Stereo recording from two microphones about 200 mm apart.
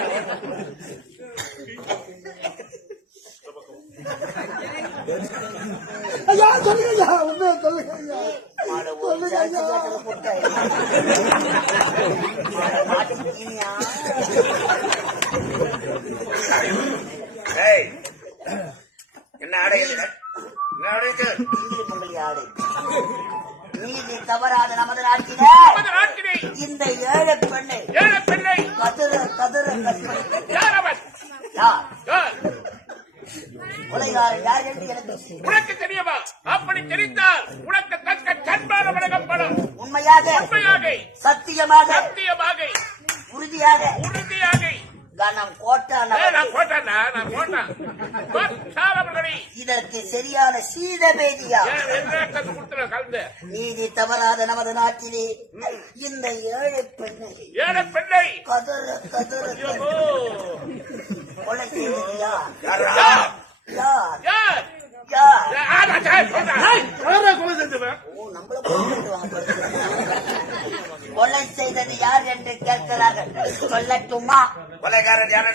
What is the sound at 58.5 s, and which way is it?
Speech, 10° right (ahead or behind).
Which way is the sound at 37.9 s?
Centre (ahead or behind).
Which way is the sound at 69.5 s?
60° right (ahead or behind).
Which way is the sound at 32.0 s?
Centre (ahead or behind).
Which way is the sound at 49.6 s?
15° right (ahead or behind).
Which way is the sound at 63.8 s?
10° right (ahead or behind).